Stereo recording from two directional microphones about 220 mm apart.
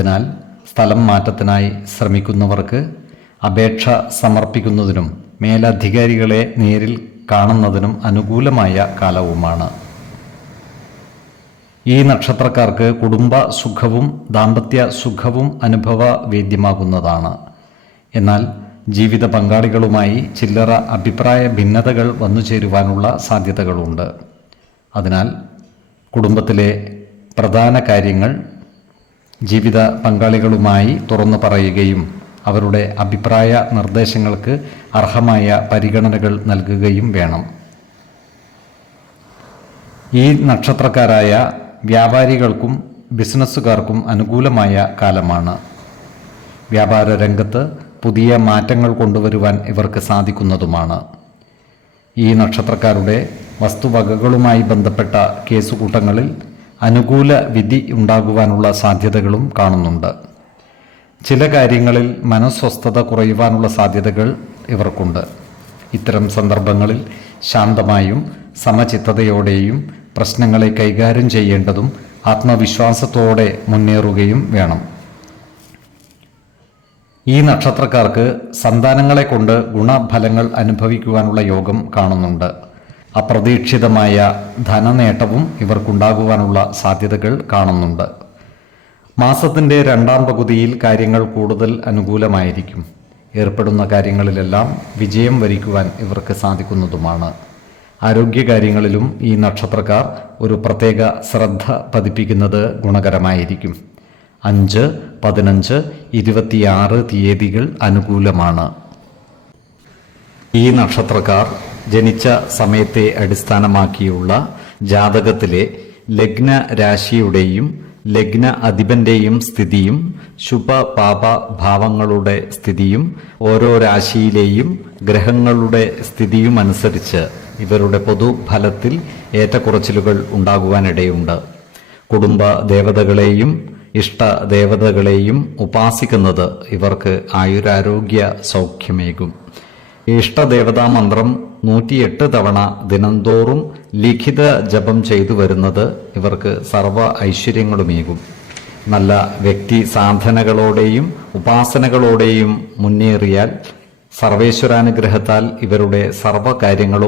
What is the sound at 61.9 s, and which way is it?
A man's voice, 45° left (ahead or behind).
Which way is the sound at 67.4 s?
45° left (ahead or behind).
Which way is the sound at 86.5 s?
45° left (ahead or behind).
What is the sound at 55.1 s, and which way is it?
A man's voice, 45° left (ahead or behind).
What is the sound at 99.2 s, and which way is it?
A man's voice, 45° left (ahead or behind).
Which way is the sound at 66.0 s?
45° left (ahead or behind).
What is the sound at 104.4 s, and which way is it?
A man's voice, 45° left (ahead or behind).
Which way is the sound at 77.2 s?
40° left (ahead or behind).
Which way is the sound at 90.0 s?
45° left (ahead or behind).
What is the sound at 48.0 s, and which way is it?
A man's voice, 45° left (ahead or behind).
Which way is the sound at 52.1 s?
45° left (ahead or behind).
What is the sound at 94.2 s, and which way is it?
A man's voice, 45° left (ahead or behind).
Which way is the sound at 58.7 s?
45° left (ahead or behind).